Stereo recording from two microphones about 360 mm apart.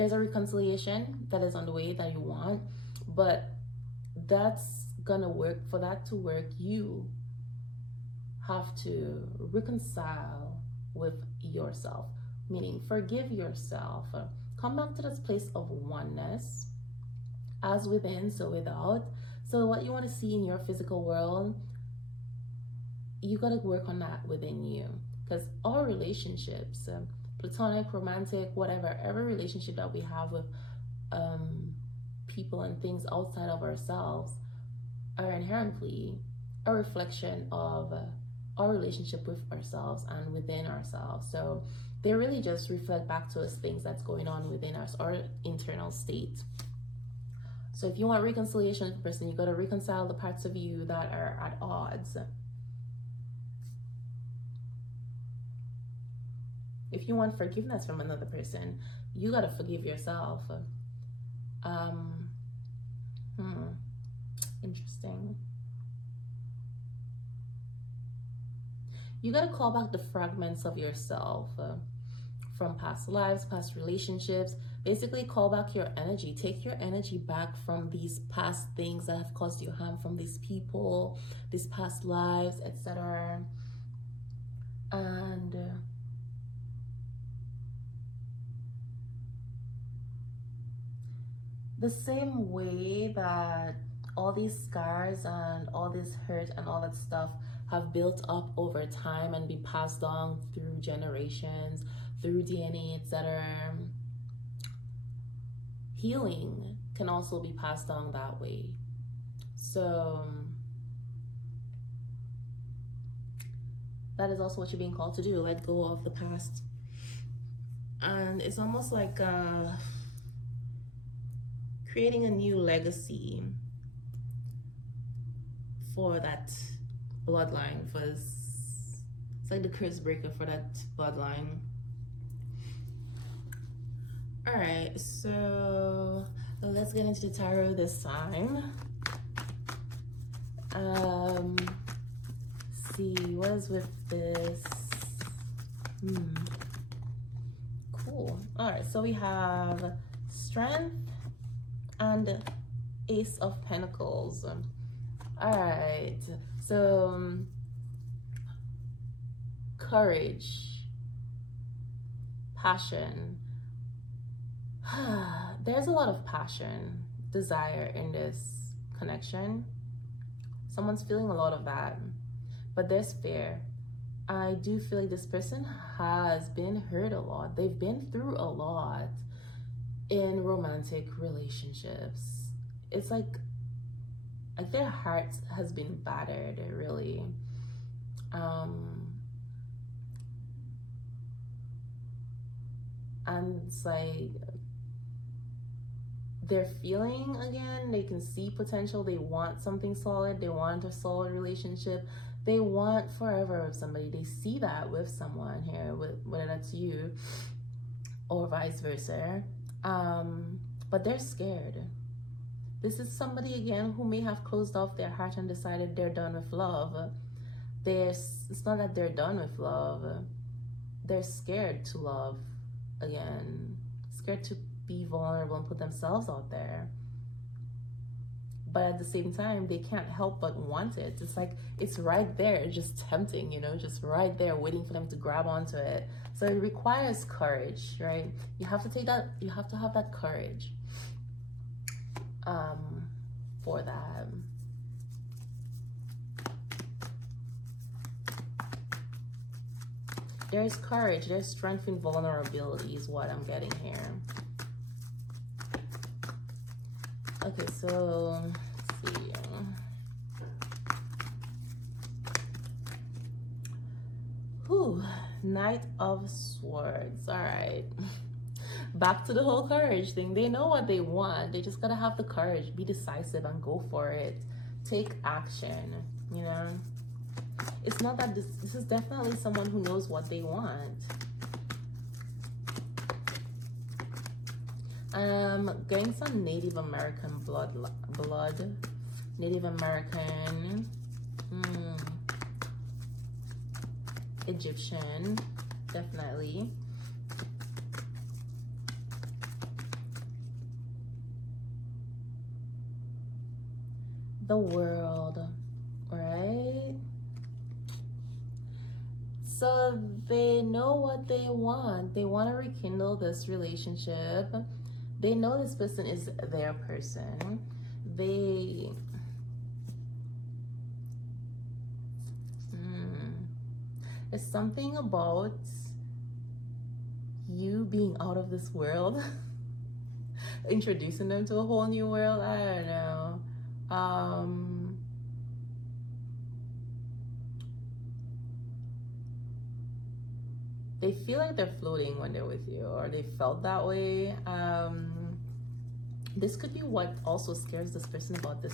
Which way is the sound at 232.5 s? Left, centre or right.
Centre.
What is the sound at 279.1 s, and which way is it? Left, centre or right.
Speech, centre.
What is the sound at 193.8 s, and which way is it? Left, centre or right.
A woman's voice, centre.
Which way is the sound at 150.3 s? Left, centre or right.
Centre.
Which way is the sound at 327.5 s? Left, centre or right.
Centre.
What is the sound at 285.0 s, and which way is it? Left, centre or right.
Speech, centre.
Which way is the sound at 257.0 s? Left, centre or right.
Centre.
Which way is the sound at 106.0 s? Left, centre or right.
Centre.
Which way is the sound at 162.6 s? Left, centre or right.
Centre.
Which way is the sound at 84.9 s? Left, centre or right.
Centre.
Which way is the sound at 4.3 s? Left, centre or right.
Centre.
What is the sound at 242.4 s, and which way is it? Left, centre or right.
Speech, centre.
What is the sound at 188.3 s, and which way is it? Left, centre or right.
A woman's voice, centre.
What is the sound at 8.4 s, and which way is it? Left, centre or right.
A woman's voice, centre.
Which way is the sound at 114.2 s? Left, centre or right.
Centre.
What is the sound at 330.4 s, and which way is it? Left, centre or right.
Speech, centre.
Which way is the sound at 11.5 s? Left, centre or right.
Centre.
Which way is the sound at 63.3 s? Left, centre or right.
Centre.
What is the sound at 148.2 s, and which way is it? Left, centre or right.
Speech, centre.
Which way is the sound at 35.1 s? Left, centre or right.
Centre.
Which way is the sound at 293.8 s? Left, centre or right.
Centre.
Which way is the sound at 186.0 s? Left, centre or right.
Centre.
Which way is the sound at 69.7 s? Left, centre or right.
Centre.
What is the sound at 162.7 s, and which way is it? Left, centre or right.
A woman's voice, centre.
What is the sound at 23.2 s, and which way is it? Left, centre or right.
Speech, centre.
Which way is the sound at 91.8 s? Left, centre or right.
Centre.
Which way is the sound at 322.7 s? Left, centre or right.
Centre.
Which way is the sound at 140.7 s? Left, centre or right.
Centre.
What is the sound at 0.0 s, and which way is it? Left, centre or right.
A woman's voice, centre.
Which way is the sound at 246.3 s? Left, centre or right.
Centre.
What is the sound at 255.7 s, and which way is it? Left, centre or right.
Music, centre.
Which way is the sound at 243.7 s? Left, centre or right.
Centre.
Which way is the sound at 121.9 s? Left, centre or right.
Centre.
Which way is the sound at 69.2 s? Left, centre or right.
Centre.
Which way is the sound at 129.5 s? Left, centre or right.
Centre.